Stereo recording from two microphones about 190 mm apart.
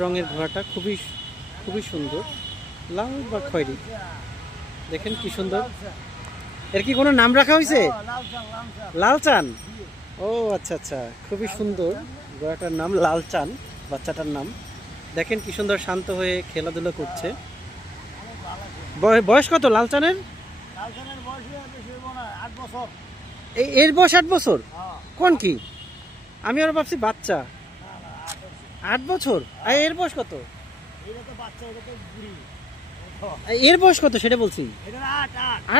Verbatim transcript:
রঙের ঘোড়াটা খুবই খুবই সুন্দর, লাল বা খয়েরি, দেখেন কি সুন্দর। এর কি কোনো নাম রাখা হয়েছে? লালচান। ও আচ্ছা আচ্ছা, খুবই সুন্দর। ঘোড়াটার নাম লালচান, বাচ্চাটার নাম। দেখেন কি সুন্দর শান্ত হয়ে খেলাধুলা করছে। বয়স কত লালচানের? এর বয়স আট বছর? কোন কি, আমি আর ভাবছি বাচ্চা। আট বছর? আর এর বয়স কত? এর বয়স কত সেটা বলছি।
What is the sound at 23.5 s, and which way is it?
Speech, 5° right (ahead or behind).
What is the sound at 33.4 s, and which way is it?
Speech, 30° left (ahead or behind).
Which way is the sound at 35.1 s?
45° left (ahead or behind).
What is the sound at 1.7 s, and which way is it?
Speech, 15° left (ahead or behind).